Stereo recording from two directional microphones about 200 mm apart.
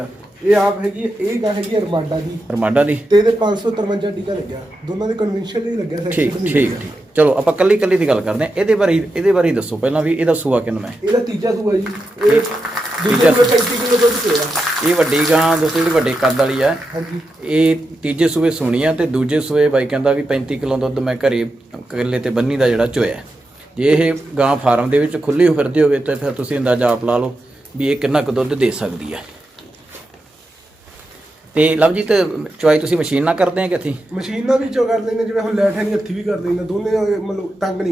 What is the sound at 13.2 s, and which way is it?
Speech, 5° right (ahead or behind).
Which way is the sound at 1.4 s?
25° right (ahead or behind).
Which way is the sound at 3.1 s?
20° right (ahead or behind).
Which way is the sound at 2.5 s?
5° right (ahead or behind).